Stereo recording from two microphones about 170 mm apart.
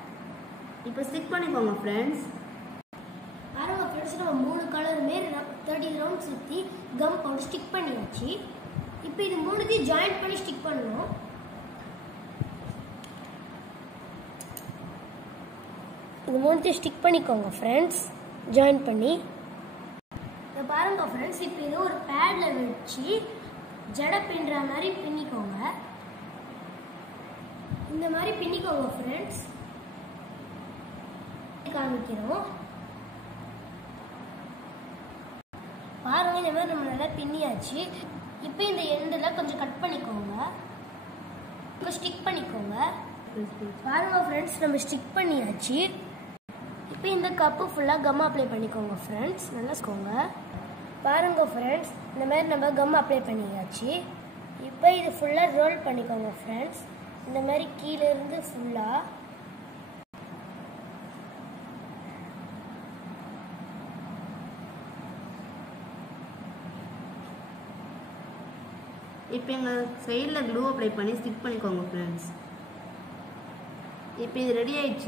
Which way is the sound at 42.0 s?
35° right (ahead or behind).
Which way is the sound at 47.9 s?
35° right (ahead or behind).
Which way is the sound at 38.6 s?
40° right (ahead or behind).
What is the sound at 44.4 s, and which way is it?
A woman's voice, 75° right (ahead or behind).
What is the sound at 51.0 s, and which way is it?
A woman's voice, 55° right (ahead or behind).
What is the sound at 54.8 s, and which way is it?
A woman's voice, 40° right (ahead or behind).